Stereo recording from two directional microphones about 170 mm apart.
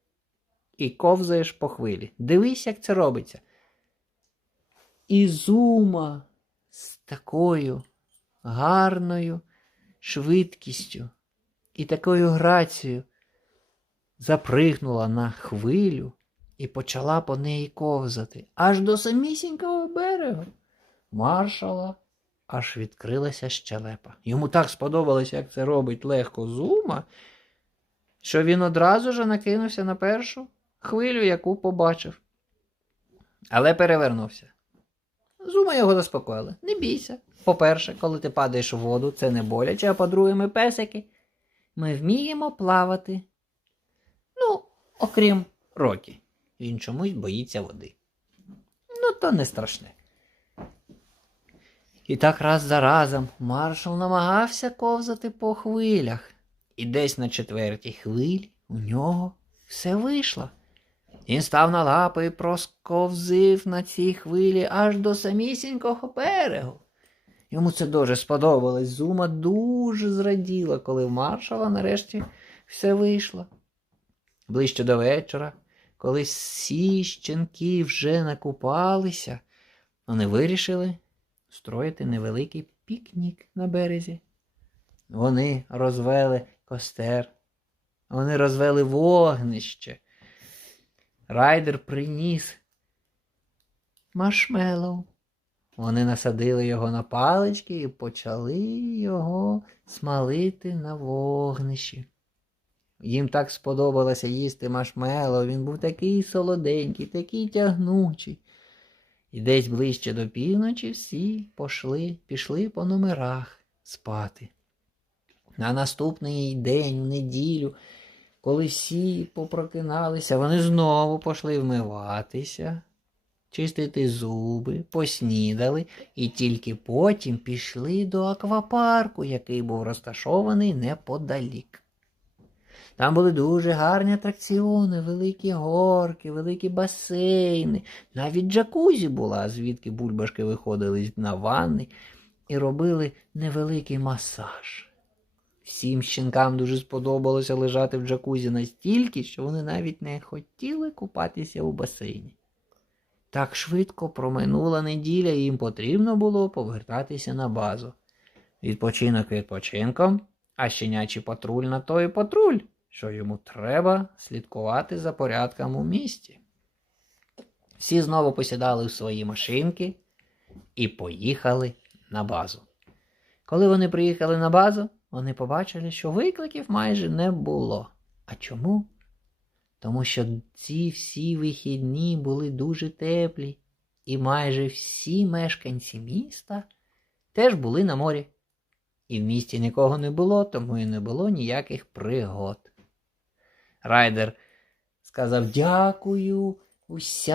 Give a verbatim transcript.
І ковзаєш по хвилі. Дивись, як це робиться. Ізума з такою гарною швидкістю і такою грацією запригнула на хвилю і почала по неї ковзати. Аж до самісінького берегу маршала аж відкрилася щелепа. Йому так сподобалося, як це робить легко Зума, що він одразу ж накинувся на першу хвилю, яку побачив. Але перевернувся. Зума його заспокоїла. Не бійся. По-перше, коли ти падаєш у воду, це не боляче, а по-друге, ми песики. Ми вміємо плавати. Ну, окрім Рокі. Він чомусь боїться води. Ну, то не страшне. І так раз за разом маршал намагався ковзати по хвилях. І десь на четвертій хвилі у нього все вийшло. Він став на лапи і просковзив на цій хвилі аж до самісінького берегу. Йому це дуже сподобалось. Зума дуже зраділа, коли в маршала нарешті все вийшло. Ближче до вечора, коли всі щенки вже накупалися, вони вирішили строїти невеликий пікнік на березі. Вони розвели костер, вони розвели вогнище. Райдер приніс маршмеллоу. Вони насадили його на палички і почали його смалити на вогнищі. Їм так сподобалося їсти маршмеллоу. Він був такий солоденький, такий тягнучий. І десь ближче до півночі всі пішли, пішли по номерах спати. На наступний день, в неділю, коли всі попрокиналися, вони знову пішли вмиватися, чистити зуби, поснідали і тільки потім пішли до аквапарку, який був розташований неподалік. Там були дуже гарні атракціони, великі горки, великі басейни. Навіть джакузі була, звідки бульбашки виходили на ванни і робили невеликий масаж. Всім щенкам дуже сподобалося лежати в джакузі настільки, що вони навіть не хотіли купатися у басейні. Так швидко проминула неділя, і їм потрібно було повертатися на базу. Відпочинок відпочинком, а щенячий патруль на той патруль, що йому треба слідкувати за порядком у місті. Всі знову посідали в свої машинки і поїхали на базу. Коли вони приїхали на базу, вони побачили, що викликів майже не було. А чому? Тому що ці всі вихідні були дуже теплі, і майже всі мешканці міста теж були на морі. І в місті нікого не було, тому і не було ніяких пригод. Райдер сказав: дякую, уся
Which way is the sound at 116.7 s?
15° left (ahead or behind).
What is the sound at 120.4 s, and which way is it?
Speech, centre (ahead or behind).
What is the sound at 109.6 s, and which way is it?
Speech, 10° left (ahead or behind).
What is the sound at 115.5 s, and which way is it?
Speech, centre (ahead or behind).